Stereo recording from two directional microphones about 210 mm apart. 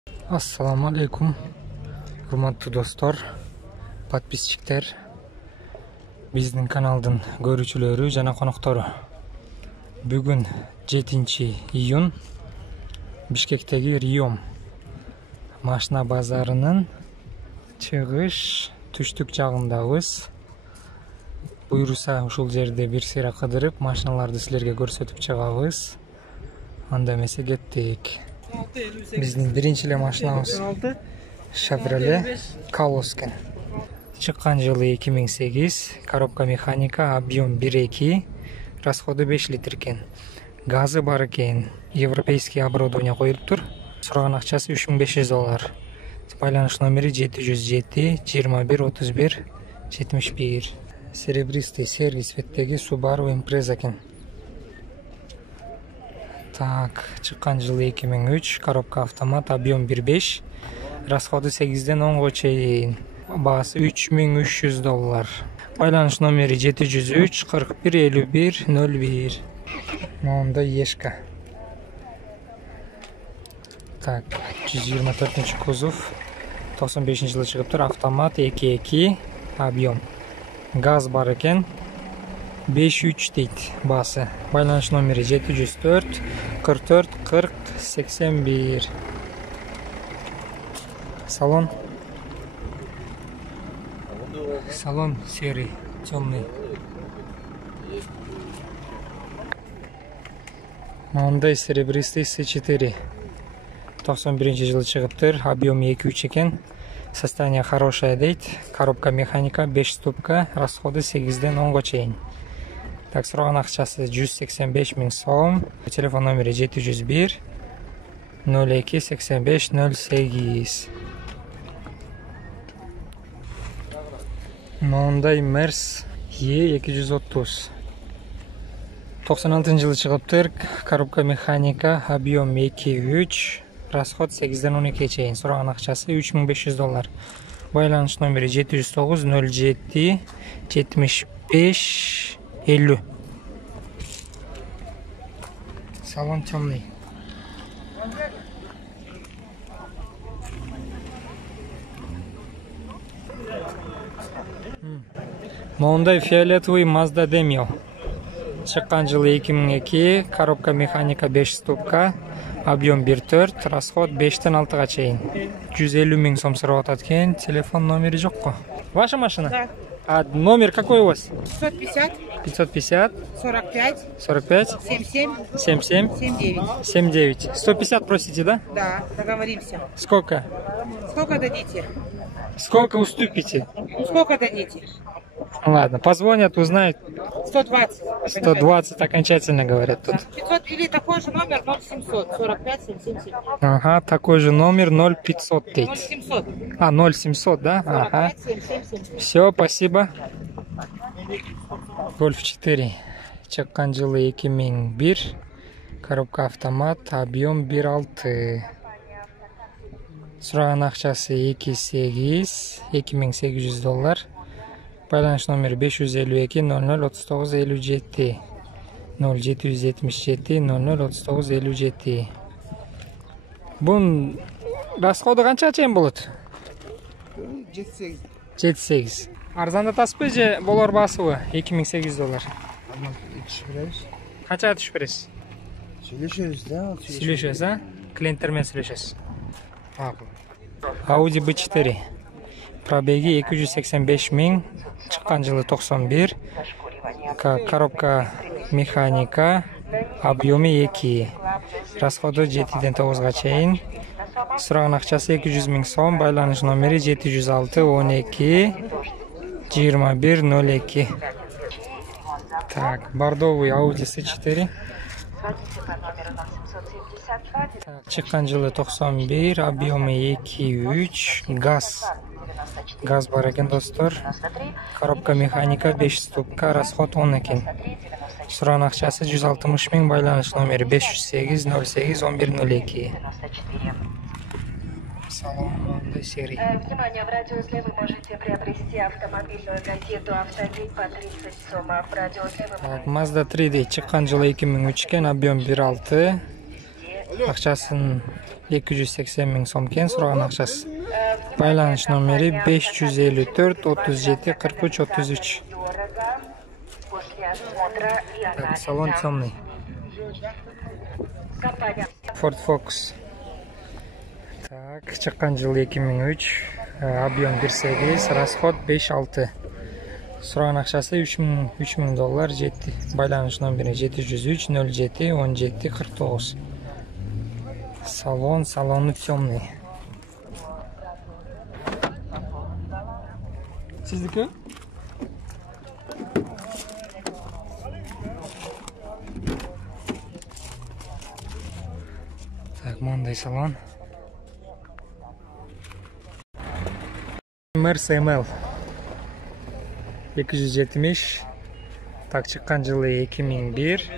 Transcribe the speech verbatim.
Assalomu alaykum, hurmatli do'stlar, подписчиктер, bizning kanaldan görüşülörü jana qonaqtori. Bugun yettinchi iyun Bishkekdagi Riyom mashina bozorining chiqish tushlik chog'indamiz. Buyursa ушул жерде bir sira qidirib mashinalarni sizlarga ko'rsatib chiqamiz. Anda emese ketdik. Bizning birinchi mashinamiz Chevrolet Kalos ekan. Chiqqan yılı ikki ming sakkiz, korobka mexanika, объем bir iki, расходы besh litr ekan. Gazı bar ekan, европейский оборудование qo'yilib tur. So'ragan aqchasi uch ming besh yuz dollar. Paylanish nomeri yetti yuz yetti yigirma bir o'ttiz bir yetmish bir. Серебристый сервис цветдеги Subaru Impreza ekan. Так, chiqqan yılı ikki ming uch, korobka avtomat, объем bir besh, расходы sekkizdan o'nga chayin. Bahası uch ming uch yuz dollar. Paylanish nomeri yetti yuz uch qirq bir ellik bir nol bir. Onda Yeshka. Так, yuz yigirma to'rtinchi kuzov. to'qson beshinchi yilda chiqib tur, avtomat ikki ikki, объем. Gaz bar ekan. besh uch deydi bahası. Paylanish nomeri yetti yuz to'rt qirq to'rt qirq sakson bir. Salon. Салон серый, темный. Hyundai серебристый C четыре. to'qson birinchi yilda chiqib tur, объем ikki uch ekan. Состояние хорошее deydi. Коробка mexanika, besh stupka, расходы sekkizdan o'nga chayin. Так, so'ragan aqchasi yuz sakson besh ming so'm. Telefon nomeri yetti yuz bir nol ikki sakson besh nol sakkiz. Hyundai Merz E ikki yuz o'ttiz. to'qson oltinchi yilda chiqib tur, korobka mexanika, объем ikki uch, расход sekkizdan o'n ikkiga chayin. So'ragan aqchasi uch ming besh yuz dollar. Paylanish nomeri yetti yuz to'qqiz nol yetti yetmish besh ellik. Salon темный. Hyundai фиолетовый Mazda Demio. Chiqqan yılı ikki ming ikki, korobka mexanika besh stupka, объем bir to'rt, расход beshdan oltiga chayin. yuz ellik ming so'm so'rayotgan, telefon nomeri yo'q-ku. Ваша машина? Да. А номер какой у вас? пятьсот пятьдесят. пятьсот пятьдесят. сорок пять. сорок пять. семьдесят семь. семьдесят семь. семьдесят девять. семьдесят девять. сто пятьдесят просите, да? Да, договоримся. Сколько? Сколько дадите? Сколько уступите? Ну, сколько дадите? Ладно, позвонят, узнают. сто двадцать. сто двадцать окончательно говорят тут. пятьсот или такой же номер ноль семьсот сорок пять семь семь семь. Ага, такой же номер ноль пятьсот пять. ноль семьсот. А, ноль семьсот, да? Ага. семь семь семь. Все, спасибо. Гольф четыре. Чаккан жылы эки миң бир. Коробка автомат, объем бир алты. Сураган акчасы эки сегиз, эки миң сегиз жүз доллар. Байланыш номер беш жүз элүү эки ноль ноль отуз тогуз элүү жети. ноль жети жүз жетимиш жети ноль ноль отуз тогуз элүү жети. Бун расходу канча чейин болот? жети сегиз. жети сегиз. Арзандатасызбы же болор басыбы? эки миң сегиз жүз доллар. Түшүп беребиз. Канчага түшүп бересиз? Сүйлөшөбүз да. Сүйлөшөбүз, а? Клиенттер менен сүйлөшөсүз. Макул. Audi бэ четыре. Пробеги эки жүз сексен беш миң, чыккан жылы токсон бир. Коробка механика, объемы эки. Расходу жетиден тогузга чейин. Сураган акчасы эки жүз миң сом, байланыш номери жети жүз алты он эки жыйырма бир ноль эки. Так, бордовый Audi эс четыре. Чыккан жылы токсон бир, объемы эки үч, газ. Газ бар экен, достор. Коробка механика беш ступка, расход он экен. Сураган акчасы жүз алтымыш миң, байланыш номери беш жүз сегиз ноль сегиз он бир ноль эки. Внимание, в радиоузле вы можете приобрести автомобильную газету «Автогид» по тридцать сомов. В радиоузле вы можете... Mazda три дей чыккан жылы эки миң үч экен, объем бир алты. Акчасын эки жүз сексен миң сом экен, сураган акчасы. Байланыш номери беш жүз элүү төрт отуз жети кырк үч отуз үч. Салон темный. Ford Focus. Так, чыккан жылы эки миң үч, объем бир сегиз, расход беш алты. Сураган акчасы үч миң доллар, жети. Байланыш номери жети жүз үч ноль жети он жети кырк тогуз. Салон, салоны темный. Сиздики? Так, мындай салон. Mercedes эм эл эки жүз жетимиш. Так, чыккан жылы эки миң бир.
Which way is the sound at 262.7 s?
5° right (ahead or behind).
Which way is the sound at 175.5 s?
30° right (ahead or behind).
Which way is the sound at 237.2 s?
20° left (ahead or behind).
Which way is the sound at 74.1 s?
20° right (ahead or behind).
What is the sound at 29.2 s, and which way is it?
Speech, 20° right (ahead or behind).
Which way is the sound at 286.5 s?
45° right (ahead or behind).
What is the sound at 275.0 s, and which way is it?
Speech, 35° right (ahead or behind).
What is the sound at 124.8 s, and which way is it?
Speech, 15° right (ahead or behind).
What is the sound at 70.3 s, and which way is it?
Speech, 15° right (ahead or behind).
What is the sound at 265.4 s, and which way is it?
Speech, 15° right (ahead or behind).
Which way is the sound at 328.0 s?
25° right (ahead or behind).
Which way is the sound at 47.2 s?
40° right (ahead or behind).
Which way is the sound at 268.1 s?
30° right (ahead or behind).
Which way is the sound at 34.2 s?
35° right (ahead or behind).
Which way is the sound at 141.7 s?
40° right (ahead or behind).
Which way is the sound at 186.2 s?
40° right (ahead or behind).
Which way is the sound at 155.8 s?
30° right (ahead or behind).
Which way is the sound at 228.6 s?
25° right (ahead or behind).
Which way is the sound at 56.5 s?
25° right (ahead or behind).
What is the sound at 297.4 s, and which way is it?
Speech, 30° right (ahead or behind).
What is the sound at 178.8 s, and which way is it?
A man's voice, 25° right (ahead or behind).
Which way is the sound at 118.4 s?
40° right (ahead or behind).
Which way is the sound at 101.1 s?
25° right (ahead or behind).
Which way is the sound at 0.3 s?
25° right (ahead or behind).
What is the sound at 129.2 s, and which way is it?
Speech, 25° right (ahead or behind).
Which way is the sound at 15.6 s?
25° right (ahead or behind).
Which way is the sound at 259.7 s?
35° right (ahead or behind).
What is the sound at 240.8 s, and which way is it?
A man's voice, 30° right (ahead or behind).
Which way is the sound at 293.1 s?
30° right (ahead or behind).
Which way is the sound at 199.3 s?
35° right (ahead or behind).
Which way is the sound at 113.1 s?
35° right (ahead or behind).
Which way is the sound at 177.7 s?
35° right (ahead or behind).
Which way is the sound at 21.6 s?
25° right (ahead or behind).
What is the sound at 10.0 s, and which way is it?
Speech, 30° right (ahead or behind).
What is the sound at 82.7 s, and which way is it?
Speech, 35° right (ahead or behind).